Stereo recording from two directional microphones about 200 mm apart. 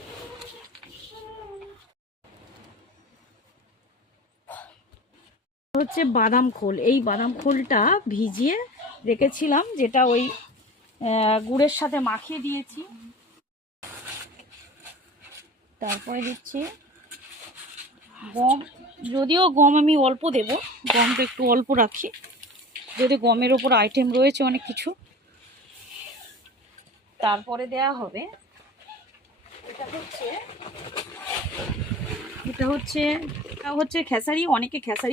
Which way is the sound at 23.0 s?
55° right (ahead or behind).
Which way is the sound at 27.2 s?
20° right (ahead or behind).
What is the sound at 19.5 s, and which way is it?
Speech, 40° right (ahead or behind).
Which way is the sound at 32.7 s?
Centre (ahead or behind).